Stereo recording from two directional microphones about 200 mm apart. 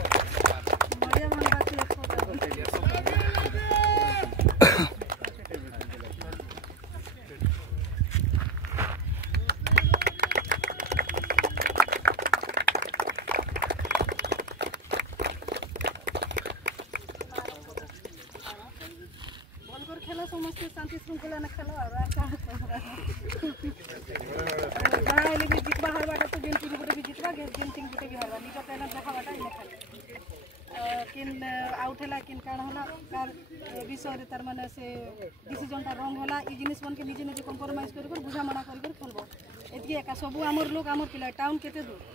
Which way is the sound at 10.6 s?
45° right (ahead or behind).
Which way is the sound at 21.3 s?
5° left (ahead or behind).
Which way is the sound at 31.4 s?
Centre (ahead or behind).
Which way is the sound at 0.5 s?
40° right (ahead or behind).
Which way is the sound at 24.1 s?
55° right (ahead or behind).